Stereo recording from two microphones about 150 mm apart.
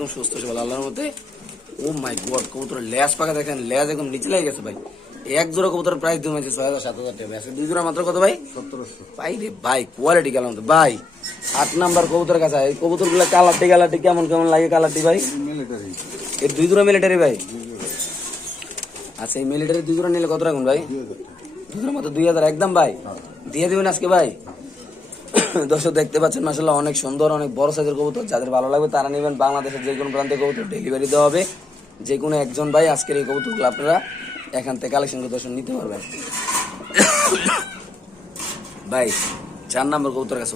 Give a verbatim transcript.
সুস্থ সবল আল্লাহর মধ্যে। ও মাই গড, কবুতরের লেজ পাকা দেখেন, লেজ একদম নিচে লেগে গেছে ভাই। এক জোড়া কবুতরের প্রাইস দিন আছে ছয় হাজার সাত হাজার টাকা, আছে দুই জোড়া মাত্র কত ভাই? সতেরোশো। ভাই রে ভাই, কোয়ালিটি গেলাম তো ভাই। আট নাম্বার কবুতর কাছে এই কবুতর গুলা কালারটি কালারটি কেমন কেমন লাগে কালারটি ভাই? মিলিটারি, এই দুই জোড়া মিলিটারি ভাই। আচ্ছা, এই মিলিটারি দুই জোড়া নিলে কত রাখুন ভাই? দুই জোড়া মাত্র দুই হাজার একদম ভাই, দিয়ে দিবেন আজকে ভাই। দর্শক দেখতে পাচ্ছেন মাশাআল্লাহ অনেক সুন্দর অনেক বড় সাইজের কবুতর, যাদের ভালো লাগবে তারা নেবেন। বাংলাদেশের যে কোনো প্রান্তে কবুতর ডেলিভারি দেওয়া হবে, যে কোনো একজন ভাই আজকের এই কবুতরগুলো আপনারা এখান থেকে কালেকশন করে দর্শন নিতে পারবেন ভাই। চার নম্বর কবুতর কাছে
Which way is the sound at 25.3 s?
10° right (ahead or behind).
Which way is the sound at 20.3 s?
Centre (ahead or behind).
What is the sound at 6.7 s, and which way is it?
A man's voice, 35° left (ahead or behind).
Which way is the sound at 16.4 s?
Centre (ahead or behind).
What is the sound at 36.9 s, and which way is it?
Cough, centre (ahead or behind).